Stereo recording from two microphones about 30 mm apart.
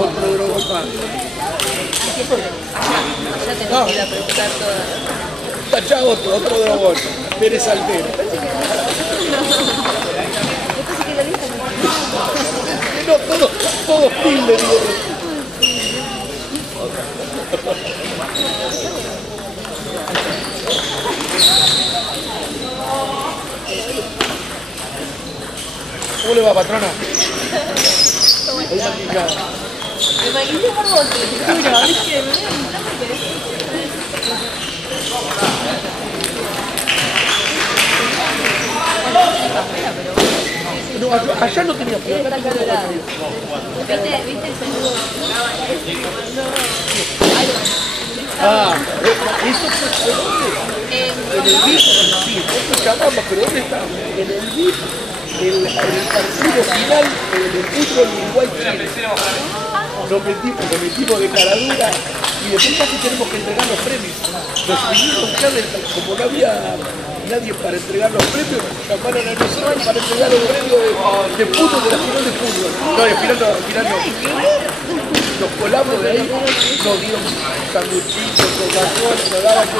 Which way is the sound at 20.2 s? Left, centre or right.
Centre.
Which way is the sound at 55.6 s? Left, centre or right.
Centre.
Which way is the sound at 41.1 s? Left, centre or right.
Right.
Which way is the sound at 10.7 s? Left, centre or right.
Right.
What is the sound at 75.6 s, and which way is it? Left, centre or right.
Speech, right.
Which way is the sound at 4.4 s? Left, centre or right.
Centre.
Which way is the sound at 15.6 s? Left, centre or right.
Left.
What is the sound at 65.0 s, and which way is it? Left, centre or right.
Speech, centre.